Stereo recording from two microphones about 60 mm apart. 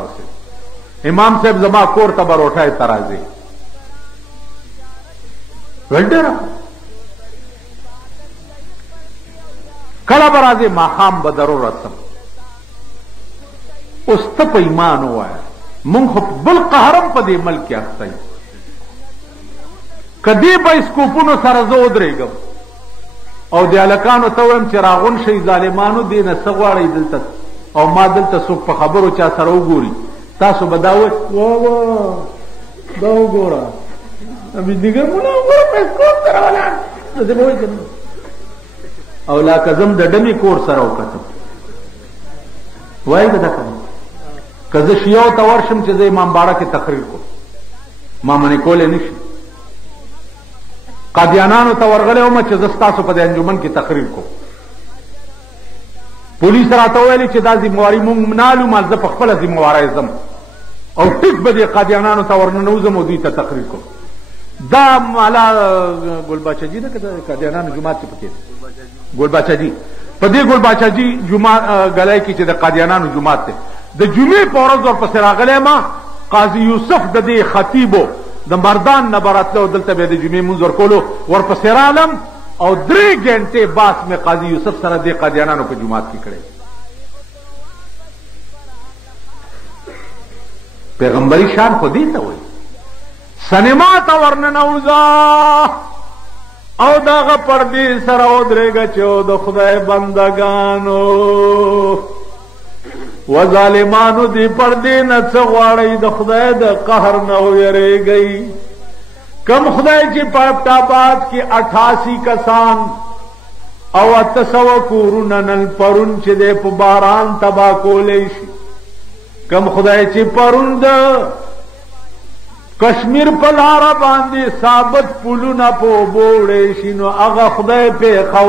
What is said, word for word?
امام صاحب زما کور ته بروټای ترازی ولډر کله برازي ماخام به ضرورت اوس ته په ایمان وای مونږ بل قهرم په دې ملک کې اخته کدی به سکوپونو سره زه ودرېږم او د هلکانو ته وایم چې راغون شئ ظالمانو دې نه څه غواړئ دلته او ما دلته څوک په خبرو چا سره وګوري تاسو به دا وایئ واه دا وګوره دیګرمونه وګوره په سکوپ سره ولاړ نو زه به وایم او لا کزم د ډمې کور سره وکتم وایي که دا کوم که زه شیعو ته ورشم چې زه امام باړه کې تقریر کوم ما منې کولی نه شي قادیانانو ته ورغلی وم چې زه ستاسو په دې انجمن کې تقریر کوم پولیس راته ویلي چې دا ذمواري مونږ نه الو مال زه په خپله ذمواری ځم او ټیک به دې قادیانانو ته ورننوځم او دوی ته تقریر کوم دا مالا ګلباچاجي ده که د قادیانانو جومات چې پکې ګلباچاجي په دې ګلباچاجي جومات ګلای کې چې د قادیانانو جومات دی د جمعې په ورځ ورپسې راغلی ما قاضي یوسف د دې خطیبو د مردان نه به راتله او دلته به د جمعې مونځ ورکولو ورپسې رالم او درې ګنټې بحث مې قاضي یوسف سره دې قادیانانو په جومات کې کړی پیغمبري شان خو دې ته وایي سنما ته ورننوځه او دغه پردې سره ودرېږه چې د خدای بندګانو و ظالمانو دې پردې نه څه غواړئ د خدای د قهر نه ویرېږئ کم خدای چې په ابټاباد کې اٹھاسی کسان او اته سوه کورونه نن پرون چې دی په باران تباه کولی شي کم خدای چې پرون د کشمیر په لاره باندې ثابت پلونه په اوبو وړی شي نو هغه خدای پې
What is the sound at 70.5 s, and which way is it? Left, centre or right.
A man's voice, centre.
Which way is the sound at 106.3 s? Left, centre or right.
Left.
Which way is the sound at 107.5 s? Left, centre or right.
Centre.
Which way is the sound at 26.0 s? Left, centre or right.
Centre.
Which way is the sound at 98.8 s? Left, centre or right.
Centre.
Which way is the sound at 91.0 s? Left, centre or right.
Centre.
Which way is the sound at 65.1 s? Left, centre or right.
Left.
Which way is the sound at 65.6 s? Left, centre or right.
Centre.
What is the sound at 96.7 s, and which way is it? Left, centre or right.
A man's voice, centre.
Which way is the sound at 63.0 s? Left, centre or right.
Centre.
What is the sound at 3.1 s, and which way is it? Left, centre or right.
A man's voice, centre.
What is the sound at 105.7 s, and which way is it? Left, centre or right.
A man's voice, centre.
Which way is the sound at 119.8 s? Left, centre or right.
Centre.